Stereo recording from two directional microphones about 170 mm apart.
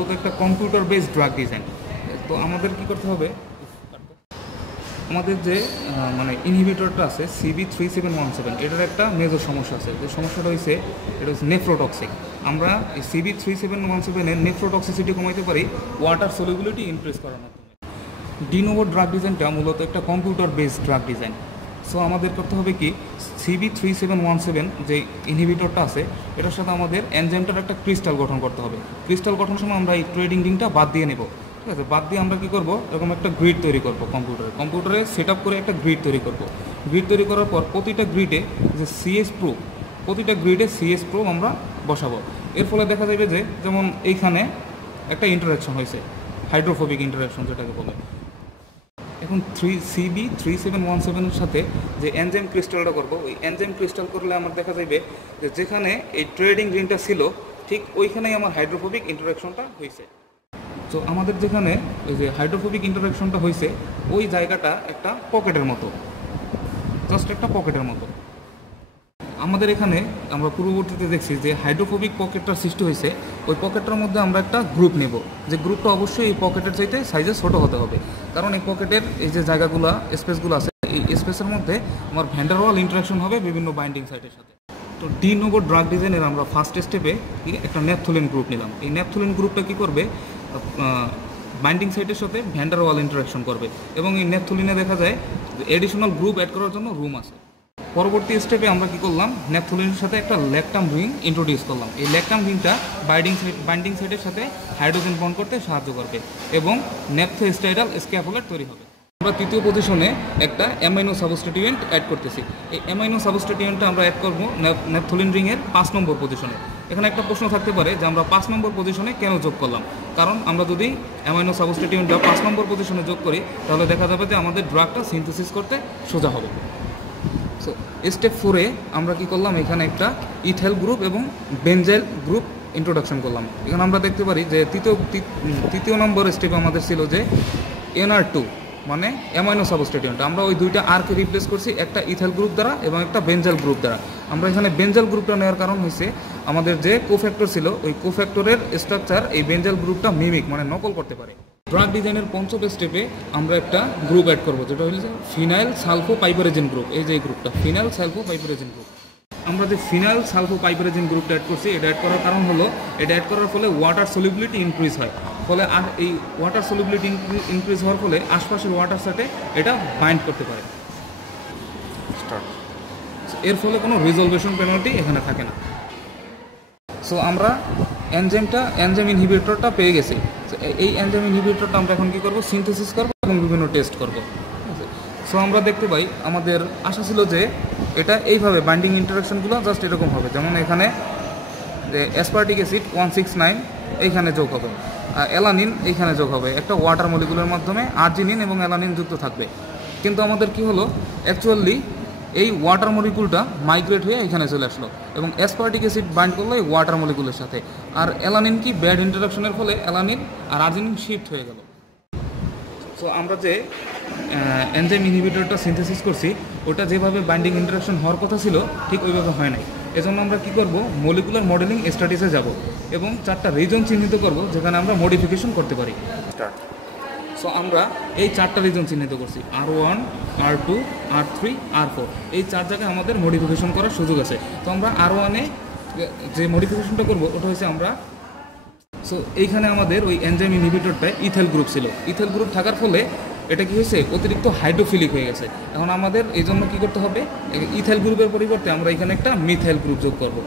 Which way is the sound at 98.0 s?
45° left (ahead or behind).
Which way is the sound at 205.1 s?
25° right (ahead or behind).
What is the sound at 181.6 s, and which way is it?
Speech, 35° right (ahead or behind).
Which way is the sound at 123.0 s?
35° left (ahead or behind).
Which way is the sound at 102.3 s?
45° left (ahead or behind).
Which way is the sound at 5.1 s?
55° left (ahead or behind).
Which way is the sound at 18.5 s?
40° left (ahead or behind).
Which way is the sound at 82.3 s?
30° left (ahead or behind).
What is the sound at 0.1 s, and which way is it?
A man's voice, 60° left (ahead or behind).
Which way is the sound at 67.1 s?
50° left (ahead or behind).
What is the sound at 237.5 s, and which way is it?
A man's voice, 45° left (ahead or behind).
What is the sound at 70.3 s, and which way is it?
A man's voice, 30° left (ahead or behind).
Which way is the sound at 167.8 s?
50° left (ahead or behind).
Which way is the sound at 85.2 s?
40° left (ahead or behind).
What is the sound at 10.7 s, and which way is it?
A man's voice, 50° left (ahead or behind).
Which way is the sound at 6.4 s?
50° left (ahead or behind).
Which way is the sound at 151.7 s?
30° left (ahead or behind).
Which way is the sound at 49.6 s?
45° left (ahead or behind).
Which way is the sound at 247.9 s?
50° left (ahead or behind).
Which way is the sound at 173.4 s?
50° left (ahead or behind).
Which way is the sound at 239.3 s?
55° left (ahead or behind).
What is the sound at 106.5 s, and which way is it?
Speech, 45° left (ahead or behind).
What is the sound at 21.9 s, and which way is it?
Speech, 40° left (ahead or behind).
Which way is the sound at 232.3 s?
45° left (ahead or behind).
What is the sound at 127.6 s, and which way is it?
Speech, 20° left (ahead or behind).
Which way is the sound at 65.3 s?
55° left (ahead or behind).